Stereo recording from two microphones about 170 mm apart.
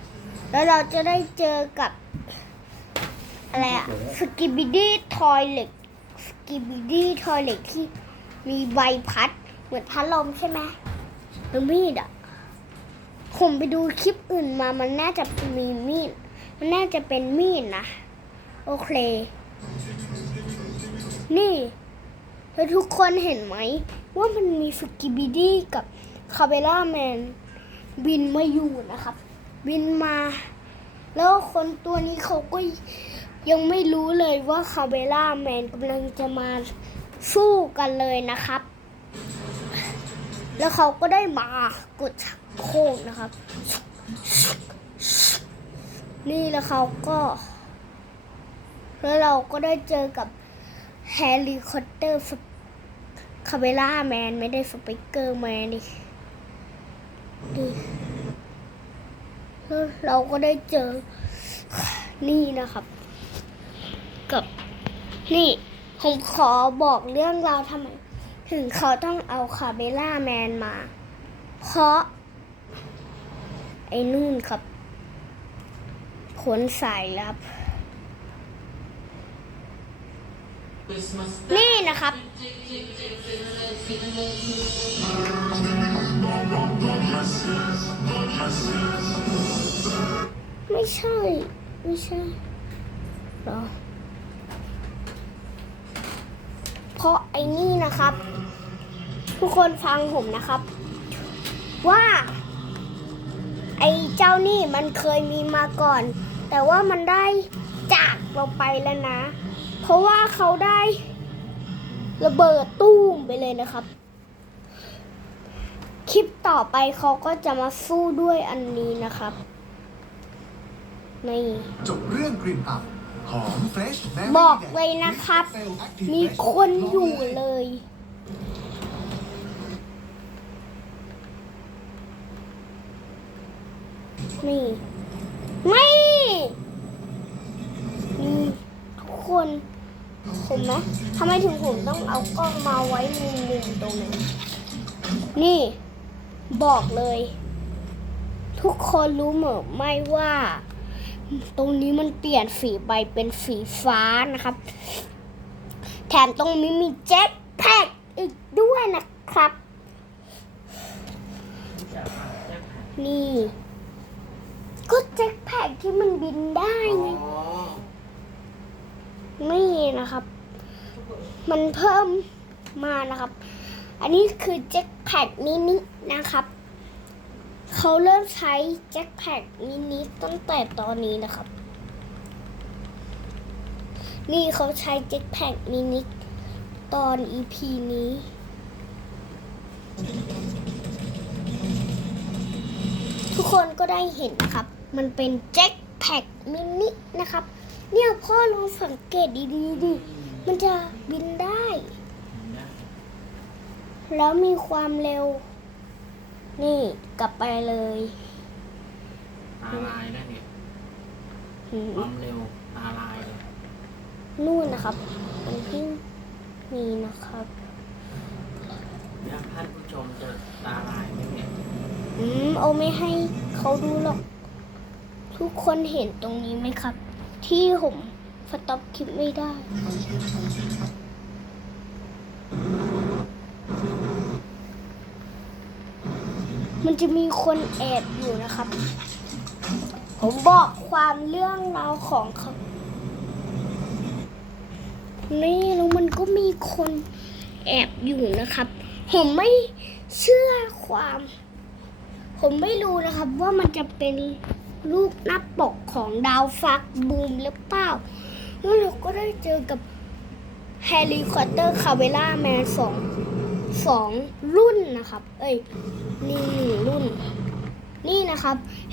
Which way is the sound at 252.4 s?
30° left (ahead or behind).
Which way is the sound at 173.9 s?
10° left (ahead or behind).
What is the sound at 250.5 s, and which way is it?
A child's voice, 40° left (ahead or behind).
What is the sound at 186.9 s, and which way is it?
A child's voice, 20° left (ahead or behind).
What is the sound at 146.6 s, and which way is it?
Speech, 10° left (ahead or behind).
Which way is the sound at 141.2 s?
15° left (ahead or behind).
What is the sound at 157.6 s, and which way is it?
Babbling, 15° left (ahead or behind).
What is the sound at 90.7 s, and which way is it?
A child's voice, 15° left (ahead or behind).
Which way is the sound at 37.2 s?
15° left (ahead or behind).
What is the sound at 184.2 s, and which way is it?
A child's voice, 20° left (ahead or behind).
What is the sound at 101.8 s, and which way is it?
A child's voice, 15° left (ahead or behind).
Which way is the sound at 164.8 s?
Centre (ahead or behind).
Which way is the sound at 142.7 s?
15° right (ahead or behind).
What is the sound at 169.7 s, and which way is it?
Female singing, 5° left (ahead or behind).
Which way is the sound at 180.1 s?
20° left (ahead or behind).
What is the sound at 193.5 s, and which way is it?
A child's voice, 45° left (ahead or behind).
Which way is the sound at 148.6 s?
30° left (ahead or behind).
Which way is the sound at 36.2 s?
30° left (ahead or behind).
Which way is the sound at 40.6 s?
15° left (ahead or behind).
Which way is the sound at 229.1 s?
5° left (ahead or behind).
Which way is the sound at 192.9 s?
30° left (ahead or behind).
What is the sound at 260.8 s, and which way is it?
A child's voice, 15° left (ahead or behind).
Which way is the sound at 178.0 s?
30° left (ahead or behind).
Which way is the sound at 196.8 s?
55° left (ahead or behind).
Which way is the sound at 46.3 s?
15° left (ahead or behind).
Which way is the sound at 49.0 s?
15° left (ahead or behind).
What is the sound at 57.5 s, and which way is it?
A woman's voice, 15° left (ahead or behind).